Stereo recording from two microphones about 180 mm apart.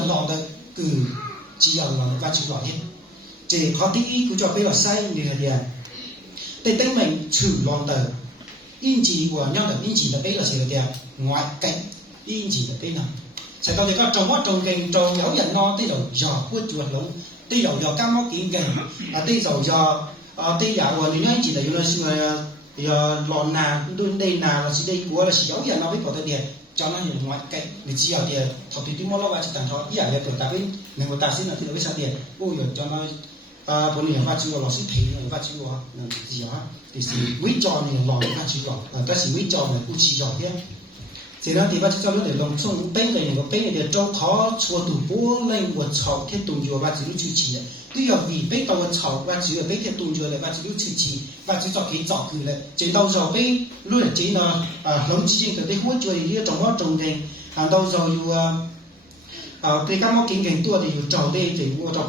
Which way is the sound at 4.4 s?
55° right (ahead or behind).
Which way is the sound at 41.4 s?
55° right (ahead or behind).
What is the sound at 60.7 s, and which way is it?
Speech, 55° right (ahead or behind).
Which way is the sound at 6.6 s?
55° right (ahead or behind).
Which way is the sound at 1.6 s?
55° right (ahead or behind).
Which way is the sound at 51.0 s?
55° right (ahead or behind).